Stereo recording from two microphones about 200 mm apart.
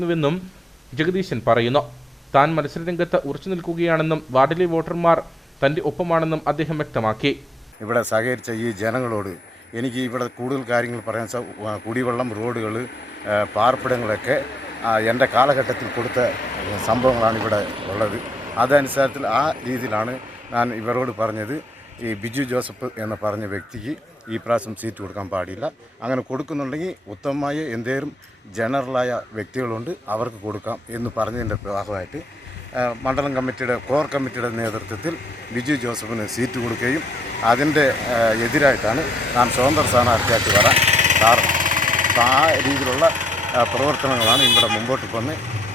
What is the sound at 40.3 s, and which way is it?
Speech, 25° right (ahead or behind).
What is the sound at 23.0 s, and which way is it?
Speech, 10° right (ahead or behind).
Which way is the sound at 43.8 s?
10° right (ahead or behind).